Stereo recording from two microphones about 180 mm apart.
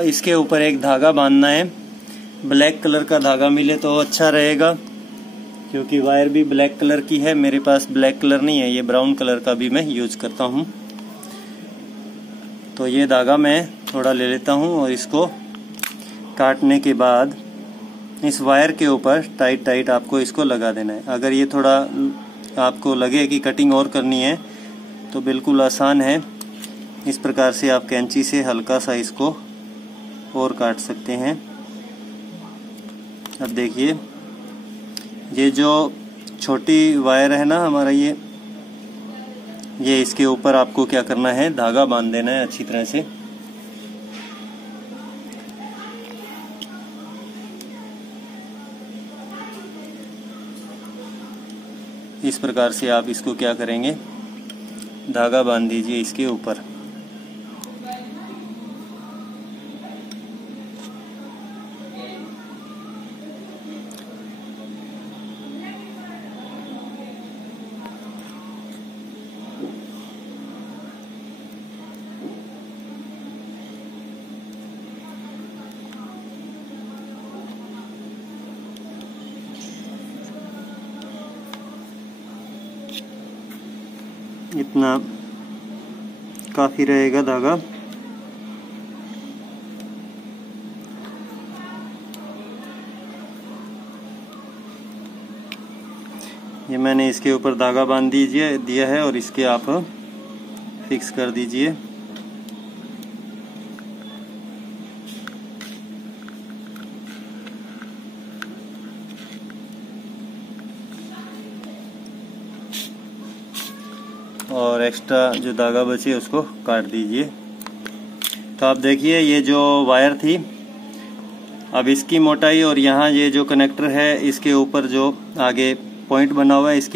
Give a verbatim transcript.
इसके ऊपर एक धागा बांधना है, ब्लैक कलर का धागा मिले तो अच्छा रहेगा क्योंकि वायर भी ब्लैक कलर की है। मेरे पास ब्लैक कलर नहीं है, ये ब्राउन कलर का भी मैं यूज करता हूँ। तो ये धागा मैं थोड़ा ले लेता हूँ और इसको काटने के बाद इस वायर के ऊपर टाइट टाइट आपको इसको लगा देना है। अगर ये थोड़ा आपको लगे कि कटिंग और करनी है तो बिल्कुल आसान है, इस प्रकार से आप कैंची से हल्का सा इसको और काट सकते हैं। अब देखिए ये जो छोटी वायर है ना हमारा, ये ये इसके ऊपर आपको क्या करना है, धागा बांध देना है अच्छी तरह से। इस प्रकार से आप इसको क्या करेंगे, धागा बांध दीजिए इसके ऊपर। इतना काफी रहेगा धागा। ये मैंने इसके ऊपर धागा बांध दीजिए दिया है और इसके आप फिक्स कर दीजिए। और एक्स्ट्रा जो धागा बचे उसको काट दीजिए। तो आप देखिए ये जो वायर थी, अब इसकी मोटाई और यहाँ ये जो कनेक्टर है इसके ऊपर जो आगे पॉइंट बना हुआ है इसकी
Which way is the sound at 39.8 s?
Centre (ahead or behind).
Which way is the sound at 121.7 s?
5° left (ahead or behind).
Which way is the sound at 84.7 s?
Centre (ahead or behind).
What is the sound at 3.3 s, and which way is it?
A man's voice, 30° left (ahead or behind).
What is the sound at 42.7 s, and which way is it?
Speech, 30° right (ahead or behind).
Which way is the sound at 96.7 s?
Centre (ahead or behind).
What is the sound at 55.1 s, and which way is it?
A man's voice, centre (ahead or behind).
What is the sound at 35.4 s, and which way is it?
Speech, centre (ahead or behind).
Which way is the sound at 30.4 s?
Centre (ahead or behind).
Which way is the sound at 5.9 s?
35° right (ahead or behind).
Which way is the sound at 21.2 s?
Centre (ahead or behind).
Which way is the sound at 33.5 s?
Centre (ahead or behind).